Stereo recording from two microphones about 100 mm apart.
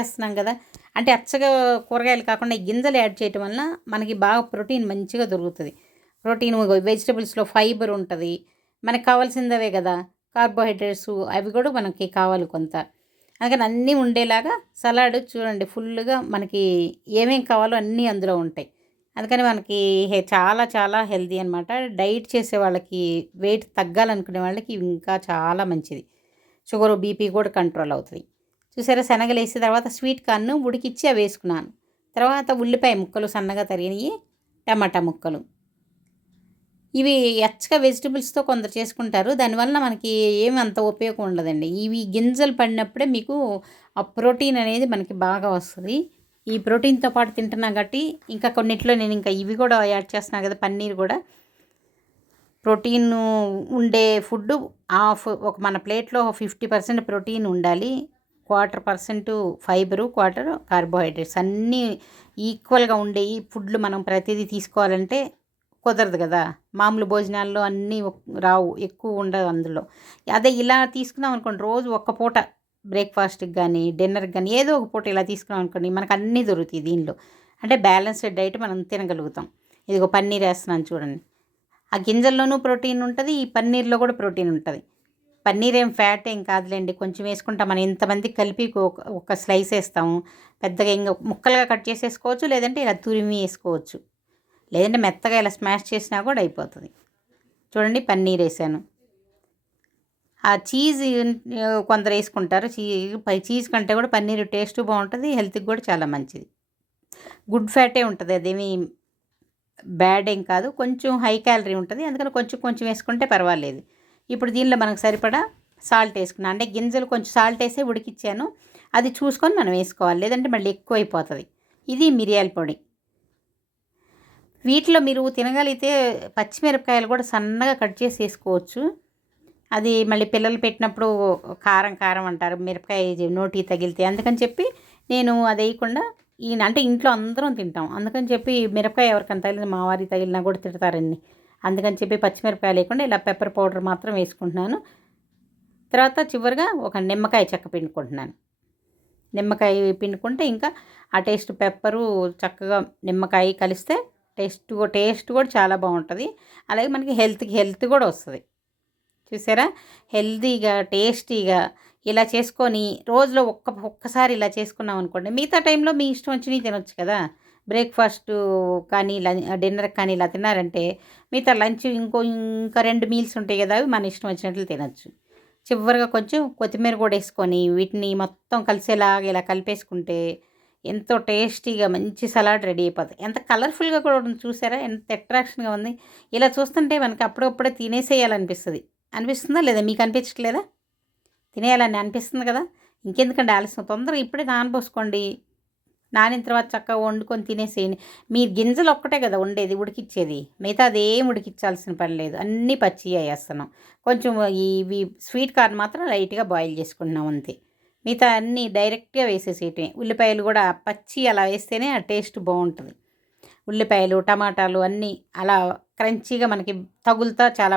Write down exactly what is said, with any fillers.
వేస్తున్నాం కదా, అంటే అచ్చగా కూరగాయలు కాకుండా గింజలు యాడ్ చేయటం వల్ల మనకి బాగా ప్రోటీన్ మంచిగా దొరుకుతుంది. ప్రోటీన్ వెజిటబుల్స్లో ఫైబర్ ఉంటుంది, మనకు కావాల్సిందవే కదా, కార్బోహైడ్రేట్స్ అవి కూడా మనకి కావాలి కొంత. అందుకని అన్నీ ఉండేలాగా సలాడ్ చూడండి, ఫుల్గా మనకి ఏమేమి కావాలో అన్నీ అందులో ఉంటాయి. అందుకని మనకి చాలా చాలా హెల్తీ అనమాట. డైట్ చేసే వాళ్ళకి, వెయిట్ తగ్గాలనుకునే వాళ్ళకి ఇంకా చాలా మంచిది. షుగర్ బీపీ కూడా కంట్రోల్ అవుతుంది. చూసారా, శనగలు వేసిన తర్వాత స్వీట్ కార్న్ ఉడికిచ్చి అవి వేసుకున్నాను. తర్వాత ఉల్లిపాయ ముక్కలు సన్నగా తరిగినవి, టమాటా ముక్కలు, ఇవి ఎచ్చగా వెజిటబుల్స్తో కొందరు చేసుకుంటారు. దానివల్ల మనకి ఏమి అంత ఉపయోగం ఉండదండి. ఇవి గింజలు పడినప్పుడే మీకు ఆ ప్రోటీన్ అనేది మనకి బాగా వస్తుంది. ఈ ప్రోటీన్తో పాటు తింటున్నా కాబట్టి ఇంకా కొన్నిట్లో నేను ఇంకా ఇవి కూడా యాడ్ చేస్తున్నాను కదా, పన్నీర్ కూడా. ప్రోటీన్ ఉండే ఫుడ్ హాఫ్ ఒక మన ప్లేట్లో ఫిఫ్టీ పర్సెంట్ ప్రోటీన్ ఉండాలి, quarter percent fibre, quarter carbohydrates అన్నీ ఈక్వల్గా ఉండే ఈ ఫుడ్లు మనం ప్రతిదీ తీసుకోవాలంటే కుదరదు కదా. మామూలు భోజనాల్లో అన్నీ రావు, ఎక్కువ ఉండదు అందులో. అదే ఇలా తీసుకున్నాం అనుకోండి, రోజు ఒక్క పూట బ్రేక్ఫాస్ట్కి కానీ డిన్నర్కి కానీ ఏదో ఒక పూట ఇలా తీసుకున్నాం అనుకోండి, మనకు అన్నీ దొరుకుతాయి దీనిలో. అంటే బ్యాలెన్స్డ్ డైట్ మనం తినగలుగుతాం. ఇదిగో పన్నీర్ వేస్తున్నాను చూడండి, ఆ గింజల్లోనూ ప్రోటీన్ ఉంటుంది, ఈ పన్నీర్లో కూడా ప్రోటీన్ ఉంటుంది. పన్నీర్ ఏం ఫ్యాట్ ఏం కాదులేండి, కొంచెం వేసుకుంటాం. మనం ఇంతమందికి కలిపి ఒక స్లైస్ వేస్తాము, పెద్దగా ఇంకా ముక్కలుగా కట్ చేసేసుకోవచ్చు, లేదంటే ఇలా తురిమి వేసుకోవచ్చు, లేదంటే మెత్తగా ఇలా స్మాష్ చేసినా కూడా అయిపోతుంది. చూడండి పన్నీర్ వేసాను. ఆ చీజ్ కొందరు వేసుకుంటారు, చీ పై చీజ్ కంటే కూడా పన్నీర్ టేస్ట్ బాగుంటుంది, హెల్త్కి కూడా చాలా మంచిది. గుడ్ ఫ్యాటే ఉంటుంది, అదేమీ బ్యాడ్ ఏం కాదు, కొంచెం హై క్యాలరీ ఉంటుంది. అందుకని కొంచెం కొంచెం వేసుకుంటే పర్వాలేదు. ఇప్పుడు దీనిలో మనకు సరిపడా సాల్ట్ వేసుకున్నాను, అంటే గింజలు కొంచెం సాల్ట్ వేసి ఉడికిచ్చాను, అది చూసుకొని మనం వేసుకోవాలి, లేదంటే మళ్ళీ ఎక్కువ అయిపోతుంది. ఇది మిరియాల పొడి. వీటిలో మీరు తినగలిగితే పచ్చిమిరపకాయలు కూడా సన్నగా కట్ చేసి వేసుకోవచ్చు. అది మళ్ళీ పిల్లలు పెట్టినప్పుడు కారం కారం అంటారు, మిరపకాయ నోటి తగిలితే. అందుకని చెప్పి నేను అది వేయకుండా, ఈయన అంటే ఇంట్లో అందరం తింటాం, అందుకని చెప్పి మిరపకాయ ఎవరికైనా తగిలిన మా వారికి తగిలినా కూడా తిడతారండి. అందుకని చెప్పి పచ్చిమిరపకాయలు లేకుండా ఇలా పెప్పర్ పౌడర్ మాత్రం వేసుకుంటున్నాను. తర్వాత చివరిగా ఒక నిమ్మకాయ చెక్క పిండుకుంటున్నాను. నిమ్మకాయ పిండుకుంటే ఇంకా ఆ టేస్ట్, పెప్పరు చక్కగా నిమ్మకాయ కలిస్తే టేస్ట్ టేస్ట్ కూడా చాలా బాగుంటుంది. అలాగే మనకి హెల్త్కి హెల్త్ కూడా వస్తుంది. చూసారా, హెల్తీగా టేస్టీగా ఇలా చేసుకొని రోజులో ఒక్క ఒక్కసారి ఇలా చేసుకున్నాం అనుకోండి, మిగతా టైంలో మీ ఇష్టం వచ్చినవి తినొచ్చు కదా. బ్రేక్ఫాస్ట్ కానీ డిన్నర్ కానీ ఇలా తిన్నారంటే మిగతా లంచ్ ఇంకో ఇంకా రెండు మీల్స్ ఉంటాయి కదా, అవి మన ఇష్టం వచ్చినట్లు తినచ్చు. చివరిగా కొంచెం కొత్తిమీర కూడా వేసుకొని వీటిని మొత్తం కలిసేలాగా ఇలా కలిపేసుకుంటే ఎంతో టేస్టీగా మంచి సలాడ్ రెడీ అయిపోతుంది. ఎంత కలర్ఫుల్గా కూడా చూసారా, ఎంత అట్రాక్షన్గా ఉంది. ఇలా చూస్తుంటే మనకి అప్పుడప్పుడే తినేసేయాలనిపిస్తుంది. అనిపిస్తుందా లేదా, మీకు అనిపించట్లేదా? తినేయాలని అనిపిస్తుంది కదా. ఇంకెందుకంటే ఆలస్యం, తొందరగా ఇప్పుడే నానబోసుకోండి. నానిన తర్వాత చక్కగా వండుకొని తినేసేయండి. మీరు గింజలు ఒక్కటే కదా ఉండేది ఉడికిచ్చేది, మిగతా అదేం ఉడికించాల్సిన పని లేదు, అన్నీ పచ్చి వేస్తున్నాం. కొంచెం ఇవి స్వీట్ కార్న్ మాత్రం లైట్గా బాయిల్ చేసుకుంటున్నాం అంతే, మిగతా అన్నీ డైరెక్ట్గా వేసేసేయటమే. ఉల్లిపాయలు కూడా పచ్చి అలా వేస్తేనే ఆ టేస్ట్ బాగుంటుంది. ఉల్లిపాయలు టమాటాలు అన్నీ అలా క్రంచీగా మనకి తగులుతా చాలా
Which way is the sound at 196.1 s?
10° left (ahead or behind).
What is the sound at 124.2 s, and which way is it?
Speech, 10° left (ahead or behind).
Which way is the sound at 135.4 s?
10° left (ahead or behind).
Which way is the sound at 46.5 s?
20° left (ahead or behind).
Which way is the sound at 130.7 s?
15° left (ahead or behind).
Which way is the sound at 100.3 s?
5° left (ahead or behind).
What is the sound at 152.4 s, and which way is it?
A woman's voice, 10° left (ahead or behind).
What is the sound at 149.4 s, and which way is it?
A woman's voice, 10° left (ahead or behind).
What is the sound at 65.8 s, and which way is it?
A woman's voice, 5° left (ahead or behind).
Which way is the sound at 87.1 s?
10° left (ahead or behind).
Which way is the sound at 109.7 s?
10° left (ahead or behind).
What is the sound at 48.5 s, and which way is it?
A woman's voice, 15° left (ahead or behind).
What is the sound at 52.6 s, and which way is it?
A woman's voice, 5° left (ahead or behind).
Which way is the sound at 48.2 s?
5° right (ahead or behind).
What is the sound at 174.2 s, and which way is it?
Speech, 10° left (ahead or behind).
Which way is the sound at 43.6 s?
Centre (ahead or behind).